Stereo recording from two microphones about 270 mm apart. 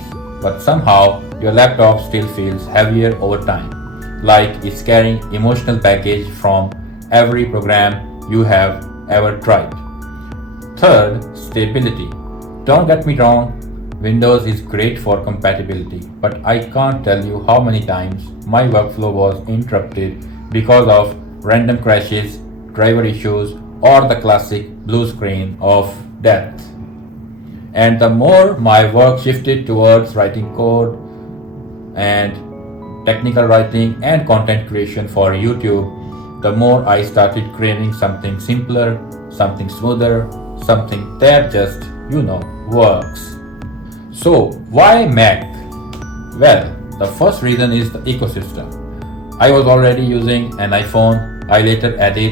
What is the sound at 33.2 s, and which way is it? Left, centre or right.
Speech, centre.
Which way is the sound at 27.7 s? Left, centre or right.
Centre.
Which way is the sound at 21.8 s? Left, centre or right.
Centre.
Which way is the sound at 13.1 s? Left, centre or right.
Centre.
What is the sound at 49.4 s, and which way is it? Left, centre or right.
Speech, centre.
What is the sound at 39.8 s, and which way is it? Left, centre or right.
Speech, left.